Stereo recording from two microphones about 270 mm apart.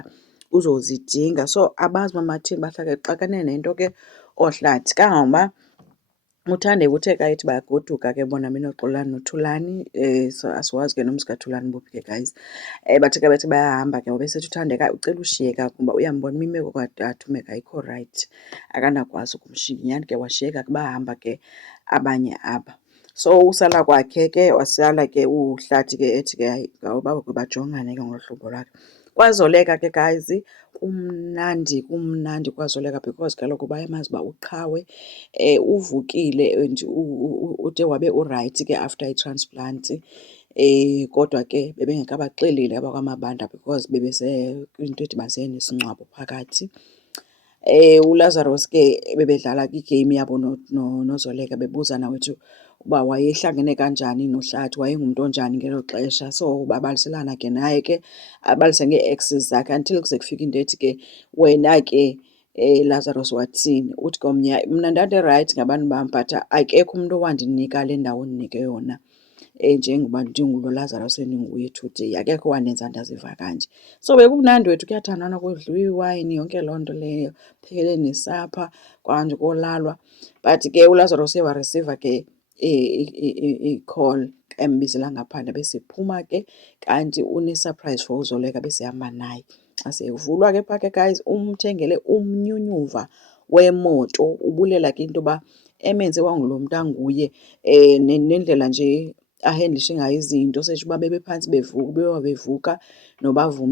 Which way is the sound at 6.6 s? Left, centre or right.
Centre.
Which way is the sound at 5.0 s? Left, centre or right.
Centre.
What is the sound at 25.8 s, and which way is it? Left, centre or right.
Speech, centre.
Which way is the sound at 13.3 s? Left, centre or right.
Centre.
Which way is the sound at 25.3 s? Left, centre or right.
Left.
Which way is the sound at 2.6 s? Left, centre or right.
Centre.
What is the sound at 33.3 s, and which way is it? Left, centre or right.
Speech, left.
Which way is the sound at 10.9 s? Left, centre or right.
Centre.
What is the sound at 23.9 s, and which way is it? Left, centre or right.
Speech, centre.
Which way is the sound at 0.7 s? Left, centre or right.
Left.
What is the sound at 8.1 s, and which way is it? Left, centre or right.
Speech, centre.